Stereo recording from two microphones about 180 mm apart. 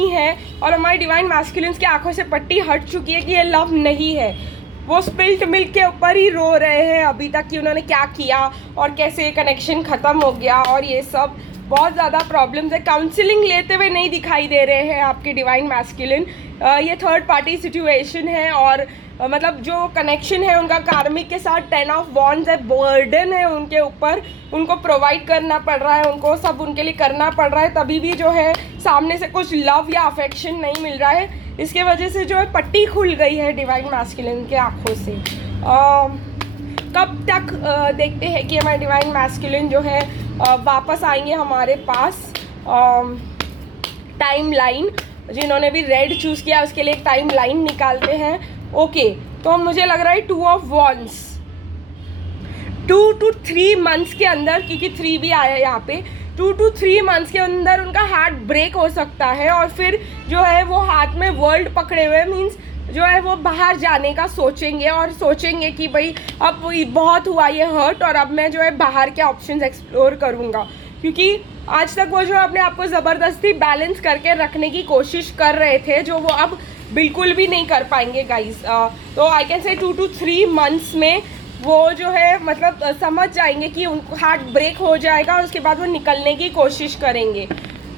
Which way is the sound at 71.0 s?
35° right (ahead or behind).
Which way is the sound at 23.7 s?
35° right (ahead or behind).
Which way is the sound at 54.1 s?
35° right (ahead or behind).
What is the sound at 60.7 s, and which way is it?
A woman's voice, 45° right (ahead or behind).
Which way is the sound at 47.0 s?
30° right (ahead or behind).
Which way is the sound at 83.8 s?
45° right (ahead or behind).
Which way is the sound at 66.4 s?
20° left (ahead or behind).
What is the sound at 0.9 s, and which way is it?
A woman's voice, 35° right (ahead or behind).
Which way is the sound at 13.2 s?
30° right (ahead or behind).